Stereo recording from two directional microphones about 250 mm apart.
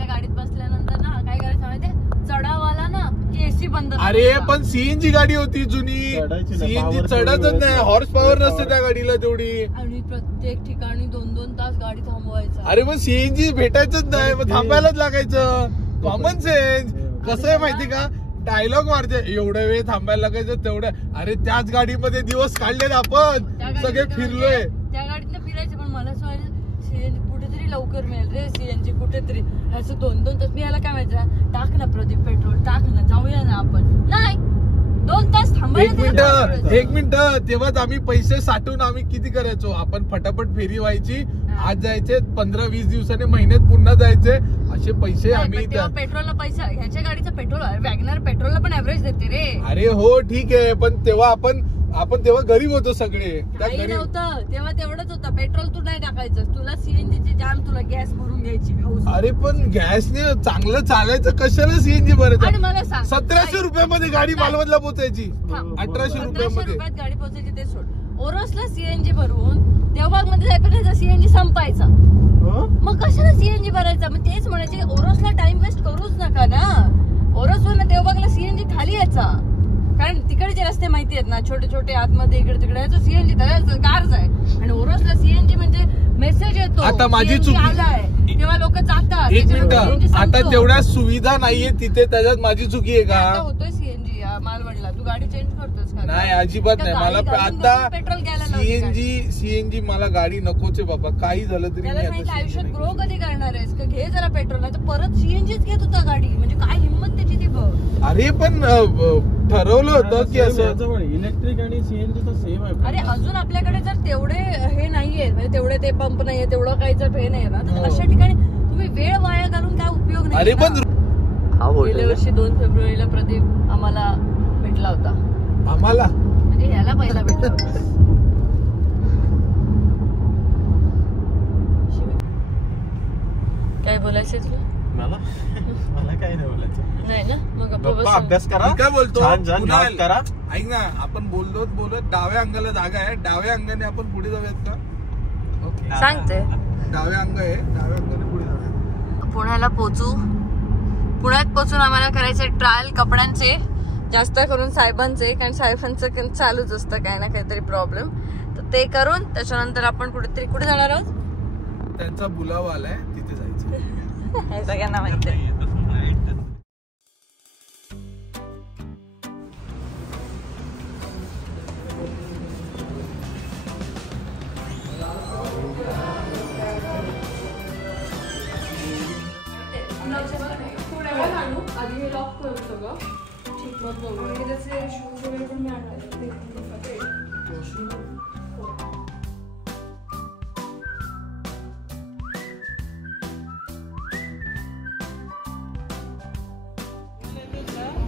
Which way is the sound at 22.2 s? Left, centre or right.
Centre.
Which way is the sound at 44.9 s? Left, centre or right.
Centre.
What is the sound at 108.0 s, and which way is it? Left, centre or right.
Speech, centre.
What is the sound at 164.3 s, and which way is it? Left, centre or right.
A woman's voice, centre.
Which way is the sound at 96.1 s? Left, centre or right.
Left.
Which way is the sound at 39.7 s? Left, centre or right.
Centre.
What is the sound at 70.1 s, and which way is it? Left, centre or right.
Speech, centre.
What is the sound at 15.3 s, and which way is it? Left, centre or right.
Speech, centre.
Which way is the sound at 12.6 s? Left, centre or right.
Left.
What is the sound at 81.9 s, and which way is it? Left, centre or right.
Speech, centre.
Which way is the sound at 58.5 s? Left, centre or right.
Centre.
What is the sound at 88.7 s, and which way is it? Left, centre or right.
Speech, centre.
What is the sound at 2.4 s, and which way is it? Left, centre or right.
Speech, centre.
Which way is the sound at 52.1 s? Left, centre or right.
Left.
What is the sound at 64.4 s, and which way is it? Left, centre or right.
Speech, centre.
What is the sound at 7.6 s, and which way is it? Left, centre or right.
Speech, left.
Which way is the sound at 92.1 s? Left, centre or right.
Left.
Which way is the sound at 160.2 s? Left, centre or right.
Centre.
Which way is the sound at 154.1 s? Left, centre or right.
Centre.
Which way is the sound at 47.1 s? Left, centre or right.
Centre.